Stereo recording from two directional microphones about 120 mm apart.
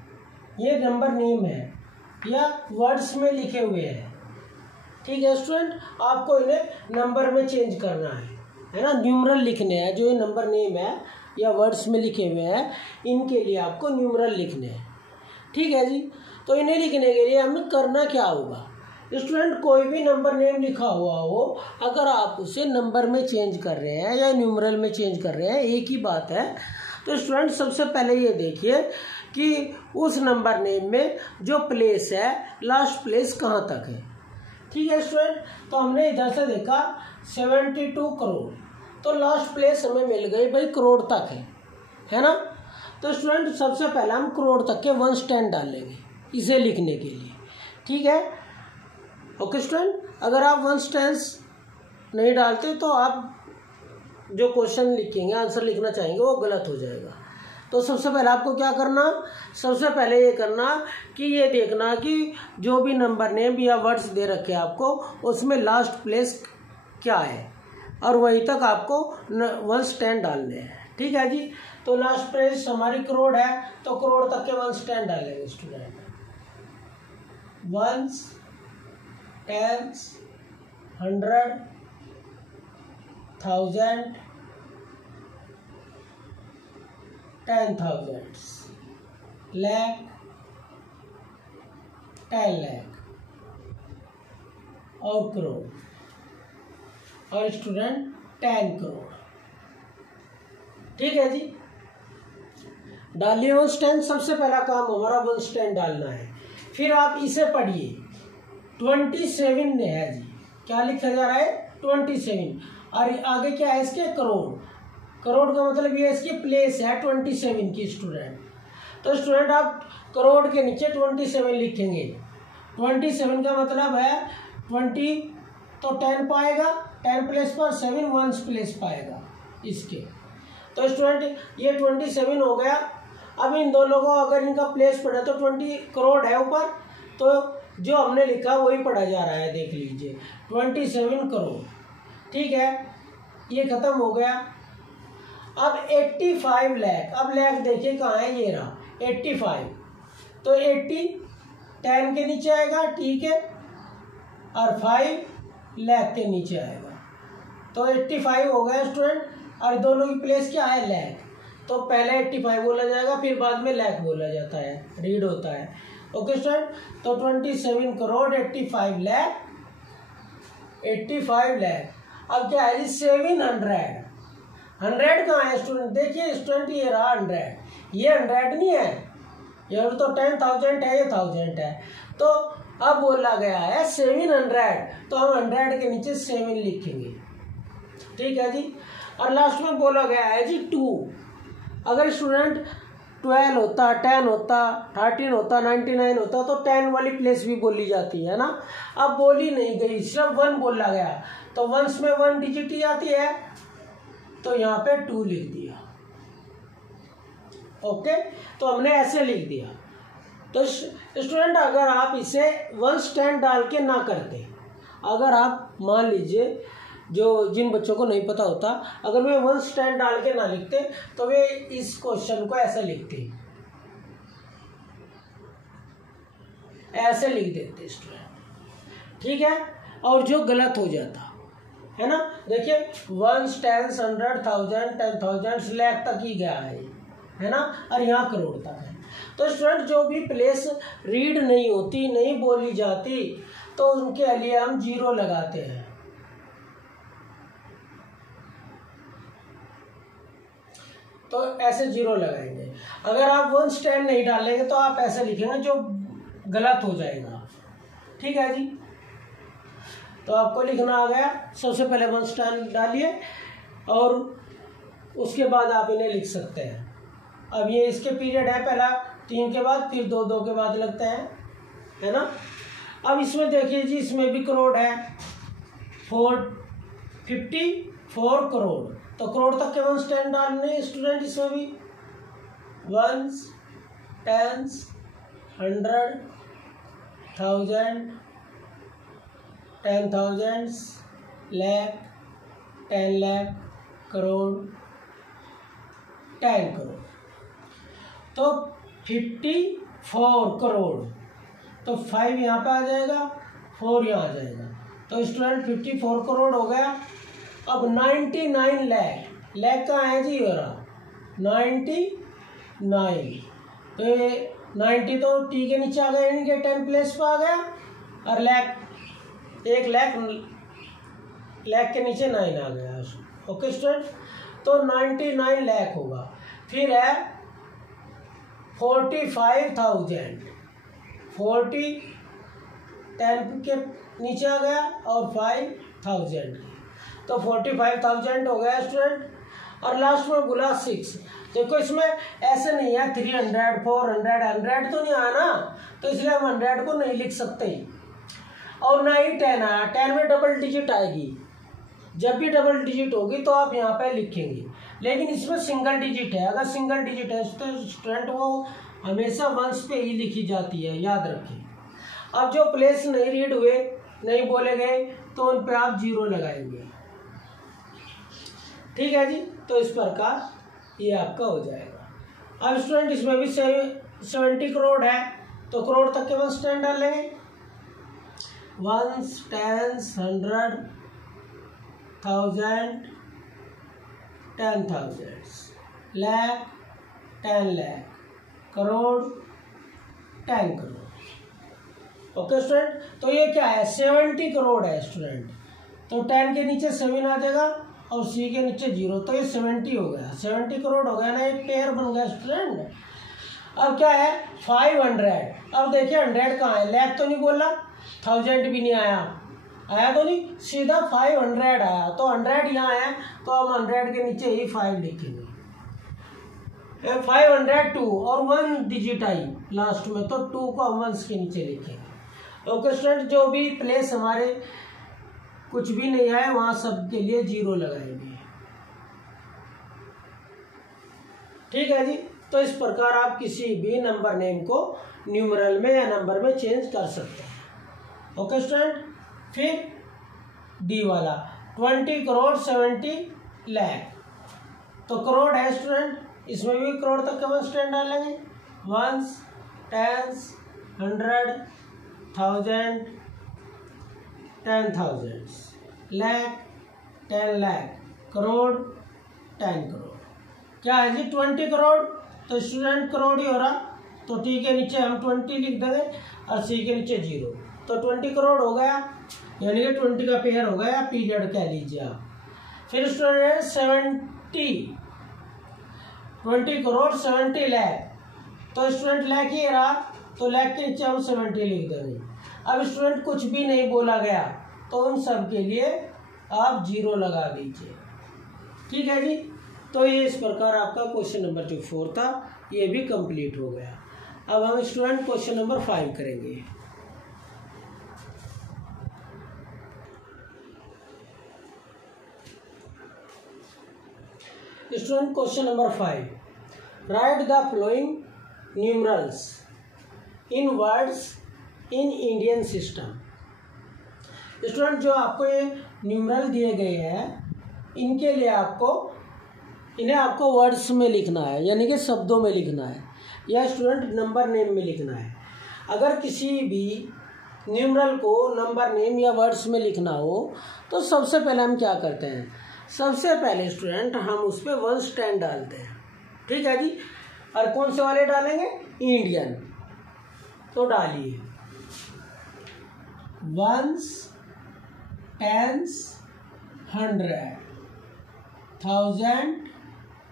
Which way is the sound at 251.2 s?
25° left (ahead or behind).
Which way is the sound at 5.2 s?
45° left (ahead or behind).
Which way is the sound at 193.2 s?
30° left (ahead or behind).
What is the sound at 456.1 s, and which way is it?
A man's voice, 30° left (ahead or behind).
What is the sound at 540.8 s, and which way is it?
Speech, 20° left (ahead or behind).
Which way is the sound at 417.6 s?
25° left (ahead or behind).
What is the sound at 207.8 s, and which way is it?
Speech, 25° left (ahead or behind).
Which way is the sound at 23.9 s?
30° left (ahead or behind).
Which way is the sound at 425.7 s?
25° left (ahead or behind).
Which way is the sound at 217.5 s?
35° left (ahead or behind).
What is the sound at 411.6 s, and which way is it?
A man's voice, 35° left (ahead or behind).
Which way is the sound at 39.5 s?
45° left (ahead or behind).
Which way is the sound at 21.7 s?
55° left (ahead or behind).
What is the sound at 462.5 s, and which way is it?
Speech, 35° left (ahead or behind).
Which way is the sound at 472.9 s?
30° left (ahead or behind).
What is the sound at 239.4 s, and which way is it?
Speech, 25° left (ahead or behind).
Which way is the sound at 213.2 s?
40° left (ahead or behind).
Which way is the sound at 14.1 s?
50° left (ahead or behind).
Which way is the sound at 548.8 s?
40° left (ahead or behind).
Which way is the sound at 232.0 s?
75° left (ahead or behind).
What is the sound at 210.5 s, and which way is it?
Speech, 65° left (ahead or behind).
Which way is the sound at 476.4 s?
35° left (ahead or behind).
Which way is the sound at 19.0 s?
25° left (ahead or behind).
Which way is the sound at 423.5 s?
30° left (ahead or behind).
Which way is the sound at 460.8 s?
35° left (ahead or behind).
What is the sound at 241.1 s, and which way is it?
Speech, 45° left (ahead or behind).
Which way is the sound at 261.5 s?
85° left.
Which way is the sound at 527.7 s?
25° left (ahead or behind).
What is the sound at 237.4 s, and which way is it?
A woman's voice, 25° left (ahead or behind).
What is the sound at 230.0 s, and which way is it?
A man's voice, 90° left.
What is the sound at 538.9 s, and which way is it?
Speech, 30° left (ahead or behind).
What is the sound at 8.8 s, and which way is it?
A woman's voice, 55° left (ahead or behind).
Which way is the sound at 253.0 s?
25° left (ahead or behind).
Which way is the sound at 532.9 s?
25° left (ahead or behind).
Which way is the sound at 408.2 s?
35° left (ahead or behind).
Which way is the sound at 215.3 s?
55° left (ahead or behind).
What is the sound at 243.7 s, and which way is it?
Speech, 25° left (ahead or behind).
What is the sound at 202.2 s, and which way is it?
Speech, 25° left (ahead or behind).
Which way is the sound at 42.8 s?
35° left (ahead or behind).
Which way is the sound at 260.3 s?
35° left (ahead or behind).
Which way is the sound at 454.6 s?
20° left (ahead or behind).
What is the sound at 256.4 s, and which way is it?
A man's voice, 15° left (ahead or behind).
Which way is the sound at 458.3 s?
35° left (ahead or behind).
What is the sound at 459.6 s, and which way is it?
Speech, 35° left (ahead or behind).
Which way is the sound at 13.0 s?
20° left (ahead or behind).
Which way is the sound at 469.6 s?
35° left (ahead or behind).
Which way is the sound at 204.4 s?
20° left (ahead or behind).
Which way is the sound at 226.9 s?
10° left (ahead or behind).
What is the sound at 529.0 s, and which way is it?
Speech, 55° left (ahead or behind).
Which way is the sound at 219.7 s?
25° left (ahead or behind).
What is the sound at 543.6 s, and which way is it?
Speech, 35° left (ahead or behind).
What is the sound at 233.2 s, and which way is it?
A woman's voice, 20° left (ahead or behind).